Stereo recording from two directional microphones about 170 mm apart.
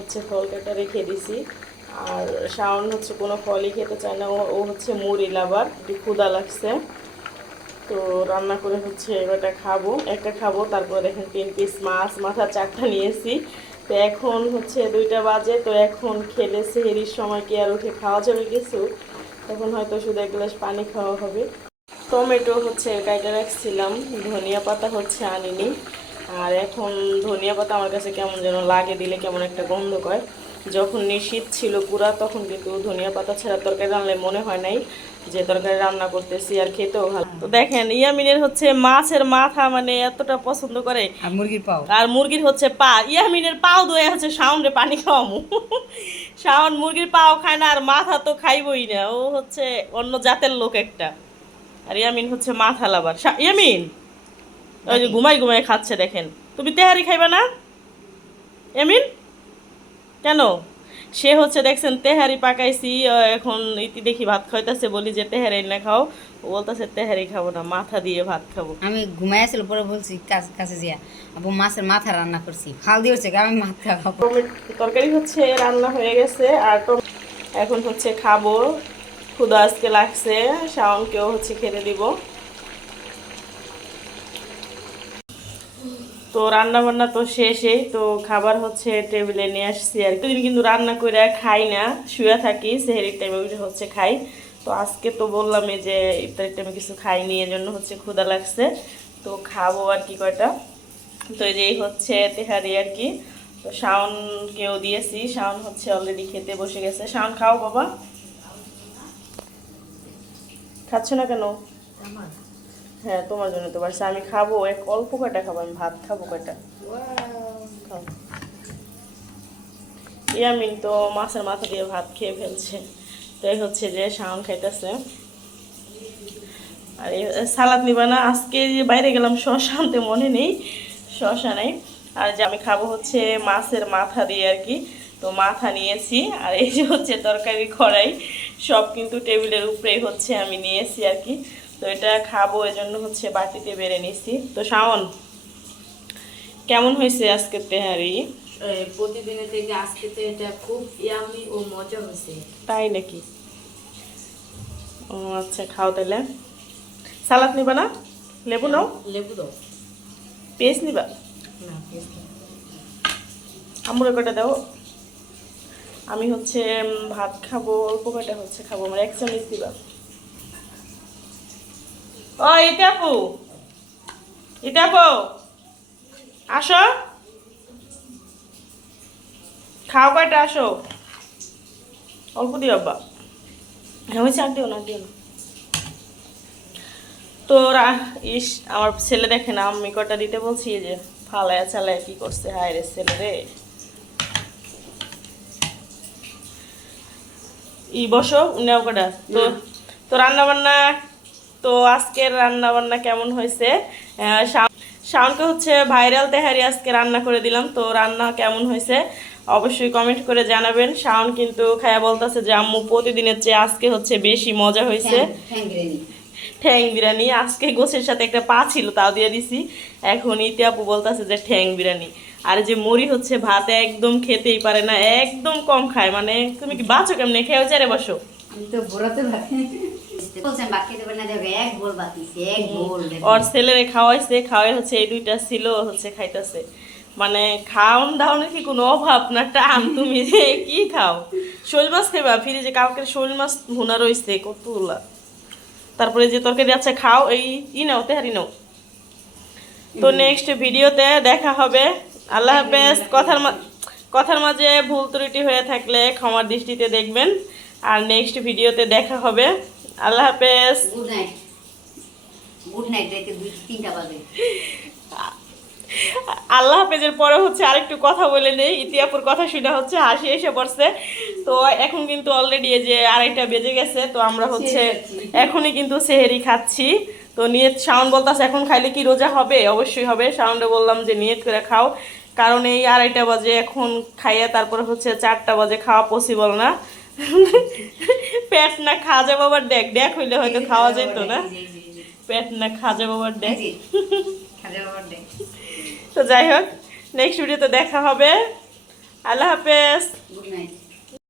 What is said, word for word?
হচ্ছে ফল কাটা রেখে দিছি। আর শাওন হচ্ছে কোনো ফলই খেতে চায় না, ও হচ্ছে মুড়ি লাভার, একটু ক্ষুধা লাগছে তো রান্না করে হচ্ছে এবারটা খাবো, একটা খাবো। তারপরে দেখেন তিন পিস মাছ মাথা চারটা নিয়েছি। তো এখন হচ্ছে দুইটা বাজে, তো এখন খেলে সেহরির সময় কি আর উঠে খাওয়া যাবে কিছু, তখন হয়তো শুধু এক গ্লাস পানি খাওয়া হবে। টমেটো হচ্ছে কাইটা রাখছিলাম, ধনিয়া পাতা হচ্ছে আনিনি। আর এখন ধনিয়া পাতা আমার কাছে কেমন যেন লাগে, দিলে কেমন একটা গন্ধ করে। যখন নিশীত ছিল পুরা তখন কিন্তু ধনিয়া পাতা ছাড়া তরকারি রান্নালে মনে হয় নাই যে তরকারি রান্না করতেছি, আর খেতেও ভালো। তো দেখেন ইয়ামিনের হচ্ছে মাছের মাথা মানে এতটা পছন্দ করে, আর মুরগির পাও, আর মুরগির হচ্ছে পা। ইয়ামিনের পাও দোয়া হচ্ছে শাওনরে পানি খাওয়ামু। শাওন মুরগির পাও খায় না, আর মাথা তো খাইবই না, ও হচ্ছে অন্য জাতের লোক একটা। আর ইয়ামিন হচ্ছে মাথা লাভার। ইয়ামিন ওই যে ঘুমাই ঘুমাই খাচ্ছে দেখেন। তুমি তেহারি খাইবা না ইয়ামিন? কেন? সে হচ্ছে দেখছেন তেহারি পাকাইছি, এখন ইতি দেখি ভাত খাইতেছে, বলি যে তেহারি না খাও, ও বলতেছে তেহারি খাবো না, মাথা দিয়ে ভাত খাবো। আমি ঘুমাই আসলে পরে বলছি কাছে যা আপু মাছের মাথা রান্না করছি, ফাল দিয়েছে আমি মাথা খাবো। তরকারি হচ্ছে রান্না হয়ে গেছে, আর এখন হচ্ছে খাবো। ক্ষুধা আজকে লাগছে, শাওনকেও হচ্ছে খেতে দিব। তো রান্না বান্না তো শেষেই, তো খাবার হচ্ছে টেবিলে নিয়ে আসছি। আর একদিন কিন্তু রান্না করে খাই না, শুয়ে থাকি, সেহরির টাইমে হচ্ছে খাই। তো আজকে তো বললাম যে ইফতারের টাইমে কিছু খাইনি, এর জন্য হচ্ছে ক্ষুধা লাগছে, তো খাবো আর কি কয়টা। তো এই যে হচ্ছে তেহারি আর কি। তো শাওনকেও দিয়েছি, শাওন হচ্ছে অলরেডি খেতে বসে গেছে। শাওন খাও বাবা। খাচ্ছ না কেন? হ্যাঁ তোমার জন্য তো বাড়ছে, আমি খাবো এক অল্প কয়টা খাবো, আমি ভাত খাবো কয়টা। খাও। ইয়ামিন তো মাছের মাথা দিয়ে ভাত খেয়ে ফেলছে। তো এই হচ্ছে যে শাওন খাইতেছে। আর এই সালাদ নিবা না? আজকে বাইরে গেলাম শশা আনতে, মনে নেই শশা নেই। আর যে আমি খাবো হচ্ছে মাছের মাথা দিয়ে আর কি। তো মাথা নিয়েছি, আর এই যে হচ্ছে তরকারি কড়াই সব কিন্তু টেবিলের উপরেই হচ্ছে আমি নিয়েছি আর কি। তো এটা খাবো, এই জন্য হচ্ছে বাটিতে বেড়ে নিছি। তো শাওন কেমন হয়েছে আজকে তেহারি? প্রতিদিনের থেকে আজকে তো এটা খুব ইয়ামি ও মজা হয়েছে। তাই নাকি? ও আচ্ছা, খাও তাহলে। সালাদ নিবা না? লেবু নাও। লেবু দাও। পেঁয়াজ নিবা? না পেঁয়াজ না। আমুরে কটা দাও। আমি হচ্ছে ভাত খাবো অল্প কটা হচ্ছে খাবো, আমার এক চামচ দিবা। ও এটা আপু, এটা আপু আসো, খাও কয়টা, আসো অল্প দিও আব্বা, আমি চার দিও না দিও না। তো ইস আমার ছেলে দেখে না আমি কটা দিতে বলছি যে ফালায়া চালায়া কি করছে, হায় রে ছেলে রে। ই বসো নেও কটা। তো তো রান্না বান্না, তো আজকের রান্না বান্না কেমন হয়েছে, শাওনকে হচ্ছে ভাইরাল তেহারি আজকে রান্না করে দিলাম। তো রান্না কেমন হয়েছে অবশ্যই কমেন্ট করে জানাবেন। শাওন কিন্তু খায়া বলতেছে যে আম্মু প্রতিদিনের চেয়ে আজকে হচ্ছে বেশি মজা হয়েছে। ঠ্যাং বিরিয়ানি আজকে গোছের সাথে একটা পা ছিল তাও দিয়ে দিছি, এখন ইতি আপু বলতেছে যে ঠ্যাং বিরিয়ানি। আর যে মরি হচ্ছে ভাতে একদম খেতেই পারে না, একদম কম খায়। মানে তুমি কি বাঁচো কেমনে, খেয়েও চারে বসো। ওর ছেলেরে খাওয়াইছে, খাওয়াই হচ্ছে এই দুইটা ছিল হচ্ছে খাইতেছে। মানে খাওন দাওনের কি কোনো অভাব না টান, তুমি কি খাও। শোল মাছ খাইবা, ফ্রিজে কাউকে শোল মাছ ভুনা রয়েছে কতগুলা। তারপরে যে তরকারি আছে খাও, এই ই নাও তেহারি নাও। তো নেক্সট ভিডিওতে দেখা হবে, আল্লাহ হাফেজ। কথার কথার মাঝে ভুল ত্রুটি হয়ে থাকলে ক্ষমার দৃষ্টিতে দেখবেন। আর নেক্সট ভিডিওতে দেখা হবে, আল্লাহ হাফেজ। Good night, good night. রাতে দুই তিনটা বাজে। আল্লাহ হাফেজের পরে হচ্ছে আরেকটু কথা বলে নেই, ইতিহাপুর কথা শুনে হচ্ছে হাসি এসে পড়ছে। তো এখন কিন্তু অলরেডি যে আড়াইটা বেজে গেছে, তো আমরা হচ্ছে এখনই কিন্তু সেহেরি খাচ্ছি। তো নিয়ত শাওন বলতেছে এখন খাইলে কি রোজা হবে, অবশ্যই হবে। শাওনরে বললাম যে নিয়ত করে খাও, কারণ এই আড়াইটা বাজে এখন খাইয়া তারপরে হচ্ছে চারটা বাজে খাওয়া পসিবল না। পেট না খাজা বাবার ডেক, ডেক হইলে হয়তো খাওয়া যেত না, পেট না খাজা বাবার ডেক। তো যাই হোক নেক্সট ভিডিওতে দেখা হবে, আল্লাহ হাফেজ। Good night.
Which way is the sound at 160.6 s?
5° left (ahead or behind).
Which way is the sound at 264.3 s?
5° left (ahead or behind).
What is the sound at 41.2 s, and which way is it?
A man's voice, 65° left (ahead or behind).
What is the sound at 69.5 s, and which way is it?
A woman's voice, 85° left.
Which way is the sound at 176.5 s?
Centre (ahead or behind).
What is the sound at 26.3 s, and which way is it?
A woman's voice, centre (ahead or behind).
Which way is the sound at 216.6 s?
15° left (ahead or behind).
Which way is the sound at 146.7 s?
5° left (ahead or behind).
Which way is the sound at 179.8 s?
5° left (ahead or behind).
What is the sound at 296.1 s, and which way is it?
Speech, 10° left (ahead or behind).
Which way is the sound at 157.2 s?
5° left (ahead or behind).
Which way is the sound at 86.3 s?
Centre (ahead or behind).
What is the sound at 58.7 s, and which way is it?
A woman's voice, 5° left (ahead or behind).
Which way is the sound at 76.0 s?
Centre (ahead or behind).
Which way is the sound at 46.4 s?
Centre (ahead or behind).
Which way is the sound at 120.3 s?
5° right (ahead or behind).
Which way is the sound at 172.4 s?
15° left (ahead or behind).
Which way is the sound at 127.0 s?
Centre (ahead or behind).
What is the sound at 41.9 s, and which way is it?
A woman's voice, centre (ahead or behind).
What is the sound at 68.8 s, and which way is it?
Speech, 90° left.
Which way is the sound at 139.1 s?
Centre (ahead or behind).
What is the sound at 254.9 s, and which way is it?
A woman's voice, 5° left (ahead or behind).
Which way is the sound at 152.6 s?
Centre (ahead or behind).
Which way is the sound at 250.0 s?
5° left (ahead or behind).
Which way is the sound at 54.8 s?
5° left (ahead or behind).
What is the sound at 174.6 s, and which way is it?
A woman's voice, 10° left (ahead or behind).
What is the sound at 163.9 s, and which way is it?
Speech, 5° left (ahead or behind).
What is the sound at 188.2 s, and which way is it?
A woman's voice, 15° left (ahead or behind).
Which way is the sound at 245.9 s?
10° left (ahead or behind).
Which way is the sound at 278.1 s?
20° left (ahead or behind).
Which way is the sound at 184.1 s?
5° left (ahead or behind).